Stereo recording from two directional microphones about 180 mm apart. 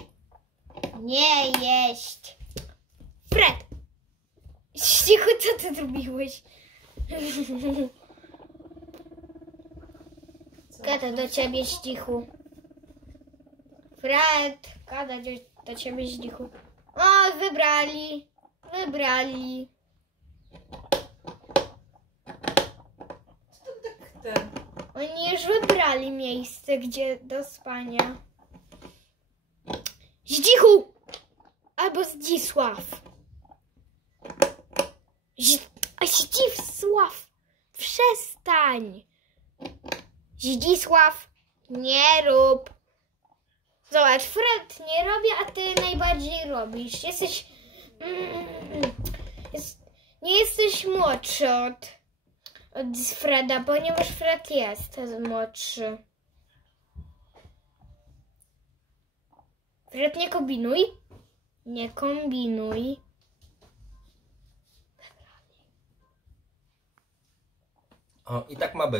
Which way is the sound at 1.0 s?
35° right (ahead or behind).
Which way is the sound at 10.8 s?
30° right (ahead or behind).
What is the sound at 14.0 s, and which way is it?
A child's voice, 30° right (ahead or behind).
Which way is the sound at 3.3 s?
45° right (ahead or behind).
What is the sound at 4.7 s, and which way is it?
A child's voice, 40° right (ahead or behind).